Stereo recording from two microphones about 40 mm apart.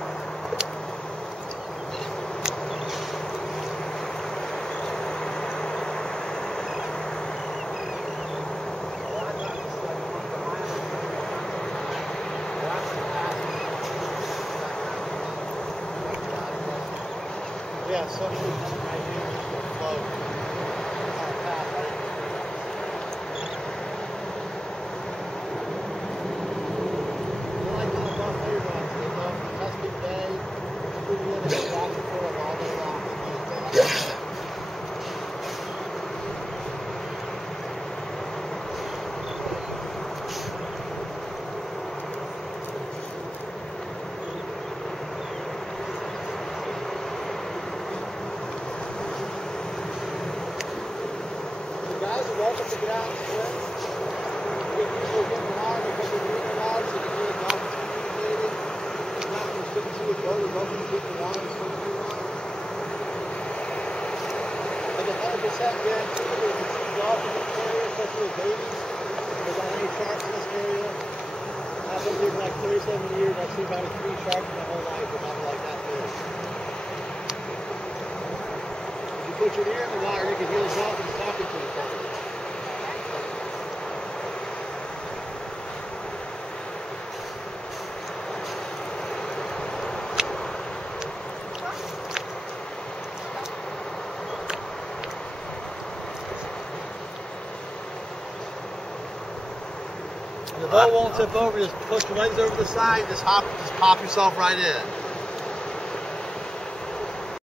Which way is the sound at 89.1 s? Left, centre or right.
Centre.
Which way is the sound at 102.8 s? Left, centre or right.
Centre.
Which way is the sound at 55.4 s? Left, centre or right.
Centre.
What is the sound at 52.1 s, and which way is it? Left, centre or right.
Vehicle, left.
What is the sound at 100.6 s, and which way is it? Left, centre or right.
Speech, centre.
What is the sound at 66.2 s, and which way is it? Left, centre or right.
Speech, left.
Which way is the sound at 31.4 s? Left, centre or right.
Centre.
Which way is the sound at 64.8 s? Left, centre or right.
Left.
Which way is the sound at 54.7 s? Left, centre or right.
Centre.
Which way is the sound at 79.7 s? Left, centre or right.
Centre.